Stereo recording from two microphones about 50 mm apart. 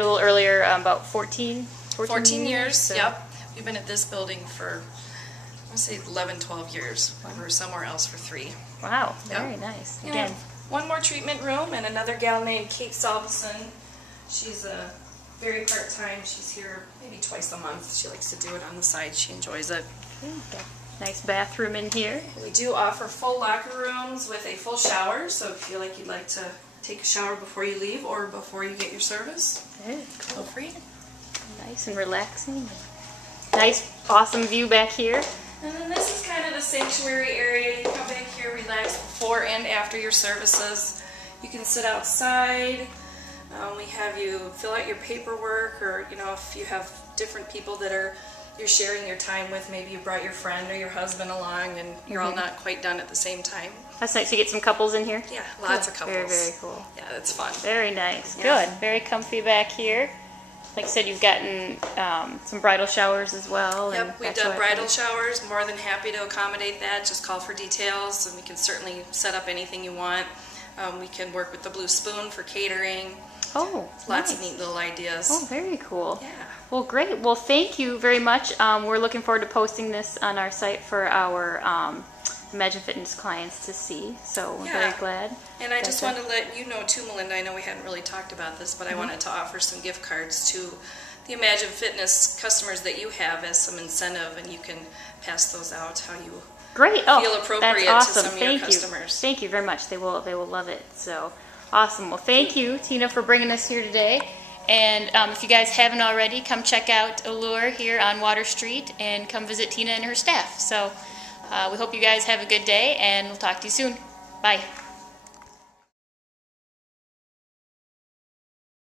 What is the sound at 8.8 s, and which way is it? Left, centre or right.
A woman's voice, left.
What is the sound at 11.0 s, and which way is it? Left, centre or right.
A woman's voice, centre.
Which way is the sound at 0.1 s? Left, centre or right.
Left.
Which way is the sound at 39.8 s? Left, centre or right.
Right.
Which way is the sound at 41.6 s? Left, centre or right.
Right.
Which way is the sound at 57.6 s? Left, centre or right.
Left.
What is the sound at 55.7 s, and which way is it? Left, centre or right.
A woman's voice, centre.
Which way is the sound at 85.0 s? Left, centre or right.
Left.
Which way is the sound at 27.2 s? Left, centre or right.
Right.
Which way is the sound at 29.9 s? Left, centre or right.
Centre.